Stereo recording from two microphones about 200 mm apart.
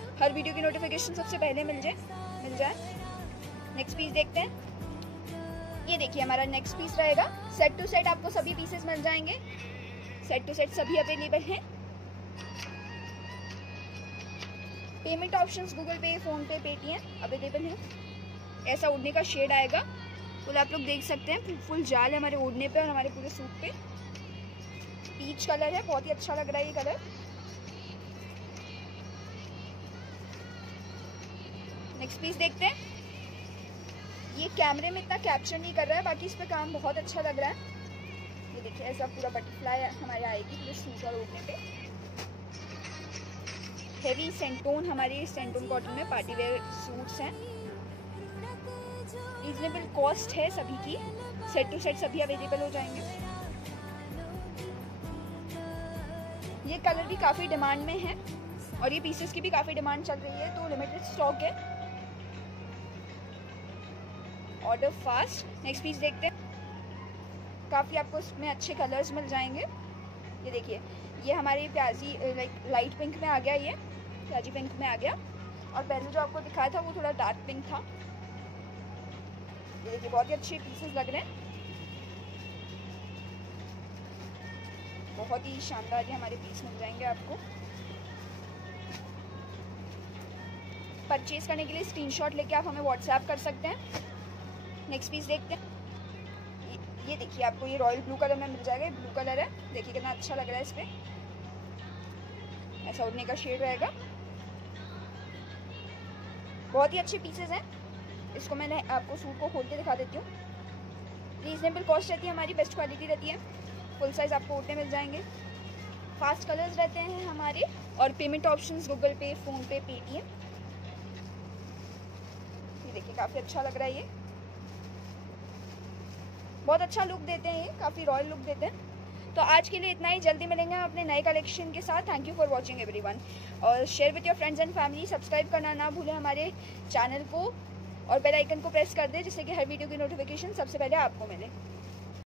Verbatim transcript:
हर video की notification सबसे पहले मिल जाए मिल जाए नेक्स्ट पीस देखते हैं। ये देखिए हमारा नेक्स्ट पीस रहेगा। सेट टू सेट आपको सभी पीसेस मिल जाएंगे, सेट टू सेट सभी अवेलेबल हैं। पेमेंट ऑप्शंस गूगल पे, फोन पे, पेटीएम अवेलेबल है। ऐसा ओढ़ने का शेड आएगा, फुल आप लोग देख सकते हैं, फुल जाल है हमारे ओढ़ने पे और हमारे पूरे सूट पे। पीच कलर है, बहुत ही अच्छा लग रहा है ये कलर। नेक्स्ट पीस देखते हैं। ये कैमरे में इतना कैप्चर नहीं कर रहा है, बाकी इस पे काम बहुत अच्छा लग रहा है। ये देखिए ऐसा पूरा बटरफ्लाई हमारे आएगी पूरे सूट और ओढ़ने पे। हेवी सेंटोन, हमारे सेंटोन कॉटन में पार्टी वेयर सूट्स हैं। रीजनेबल कॉस्ट है सभी की, सेट टू सेट सभी अवेलेबल हो जाएंगे। ये कलर भी काफ़ी डिमांड में है और ये पीसेस की भी काफ़ी डिमांड चल रही है, तो लिमिटेड स्टॉक है, ऑर्डर फास्ट। नेक्स्ट पीस देखते हैं। काफ़ी आपको इसमें अच्छे कलर्स मिल जाएंगे। ये देखिए ये हमारी प्याजी लाइक लाइट पिंक में आ गया, ये प्याजी पिंक में आ गया और पहले जो आपको दिखाया था वो थोड़ा डार्क पिंक था। ये देखिए बहुत ही अच्छे पीसेस लग रहे हैं, बहुत ही शानदार ये हमारे पीस मिल जाएंगे आपको। परचेज करने के लिए स्क्रीनशॉट लेके आप हमें व्हाट्सएप कर सकते हैं। नेक्स्ट पीस देखते हैं। ये, ये देखिए आपको ये रॉयल ब्लू कलर में मिल जाएगा, ये ब्लू कलर है, देखिए कितना अच्छा लग रहा है इस पे। ऐसा ओढ़ने का शेड रहेगा, बहुत ही अच्छे पीसेस हैं। इसको मैंने आपको सूट को खोल के दिखा देती हूँ। रीजनेबल कॉस्ट रहती है हमारी, बेस्ट क्वालिटी रहती है। फुल साइज आपको ओढ़ने मिल जाएंगे, फास्ट कलर्स रहते हैं हमारे और पेमेंट ऑप्शंस गूगल पे, फोन पे, पेटीएम। ये देखिए काफ़ी अच्छा लग रहा है, ये बहुत अच्छा लुक देते हैं, ये काफ़ी रॉयल लुक देते हैं। तो आज के लिए इतना ही, जल्दी मिलेंगे हम अपने नए कलेक्शन के साथ। Thank you for watching everyone और share with your friends and family. Subscribe करना ना भूलें हमारे चैनल को और बेल आइकन को प्रेस कर दें जिससे कि हर वीडियो की नोटिफिकेशन सबसे पहले आपको मिले।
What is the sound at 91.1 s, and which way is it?
A woman's voice, 30° left (ahead or behind).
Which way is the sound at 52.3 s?
Centre (ahead or behind).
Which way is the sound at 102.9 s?
30° left (ahead or behind).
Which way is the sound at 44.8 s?
30° left (ahead or behind).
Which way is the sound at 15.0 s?
20° left (ahead or behind).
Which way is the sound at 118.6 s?
35° left (ahead or behind).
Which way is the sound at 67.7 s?
20° left (ahead or behind).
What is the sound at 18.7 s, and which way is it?
Speech, 35° left (ahead or behind).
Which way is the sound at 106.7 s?
20° left (ahead or behind).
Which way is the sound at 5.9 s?
25° left (ahead or behind).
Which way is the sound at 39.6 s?
20° left (ahead or behind).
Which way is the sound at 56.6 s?
25° left (ahead or behind).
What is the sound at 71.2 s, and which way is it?
A woman's voice, 25° left (ahead or behind).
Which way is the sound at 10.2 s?
35° left (ahead or behind).